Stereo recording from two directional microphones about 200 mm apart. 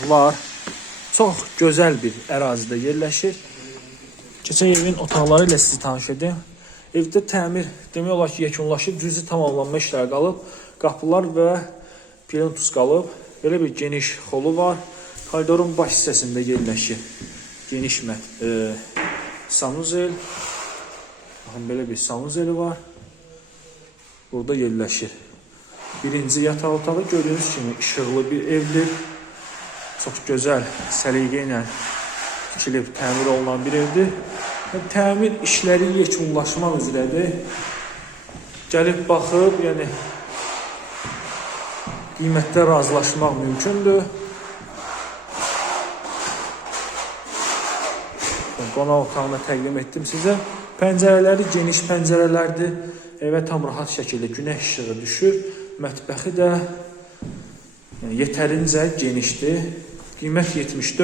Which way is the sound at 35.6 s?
15° left (ahead or behind).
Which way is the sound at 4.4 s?
25° left (ahead or behind).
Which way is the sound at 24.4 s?
15° left (ahead or behind).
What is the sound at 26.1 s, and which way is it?
A man's voice, 15° left (ahead or behind).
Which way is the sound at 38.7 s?
10° left (ahead or behind).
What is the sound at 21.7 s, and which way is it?
A man's voice, 10° left (ahead or behind).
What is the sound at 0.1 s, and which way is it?
Speech, 15° left (ahead or behind).